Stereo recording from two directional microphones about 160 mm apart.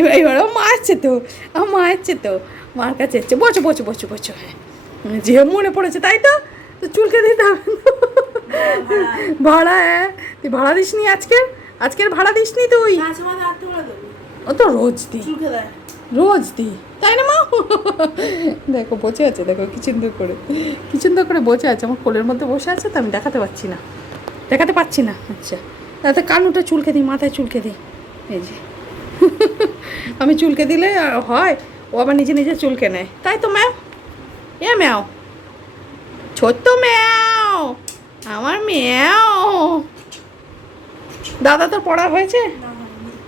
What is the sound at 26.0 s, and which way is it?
A woman's voice, 25° right (ahead or behind).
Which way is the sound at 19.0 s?
40° left (ahead or behind).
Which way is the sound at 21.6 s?
25° left (ahead or behind).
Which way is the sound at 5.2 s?
Centre (ahead or behind).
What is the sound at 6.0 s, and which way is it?
Speech, 10° left (ahead or behind).